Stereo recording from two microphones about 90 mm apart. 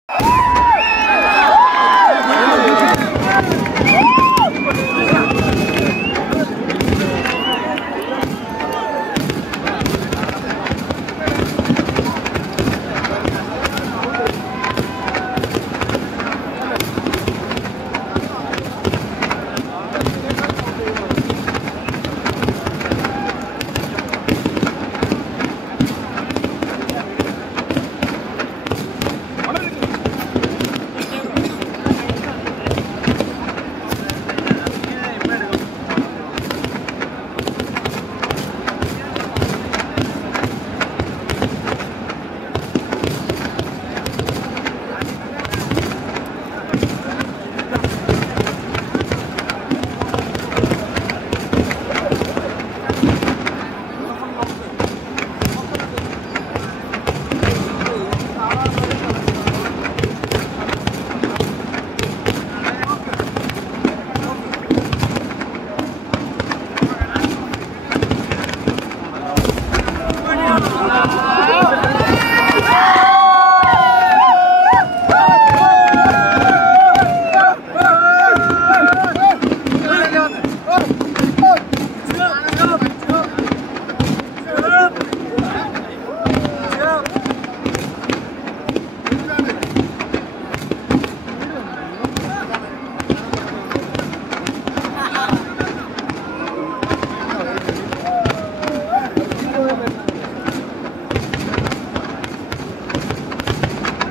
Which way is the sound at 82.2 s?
40° right (ahead or behind).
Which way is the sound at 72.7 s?
25° right (ahead or behind).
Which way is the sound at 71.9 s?
5° right (ahead or behind).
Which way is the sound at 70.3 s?
30° right (ahead or behind).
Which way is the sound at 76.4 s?
35° right (ahead or behind).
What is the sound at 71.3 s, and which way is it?
Run, 25° right (ahead or behind).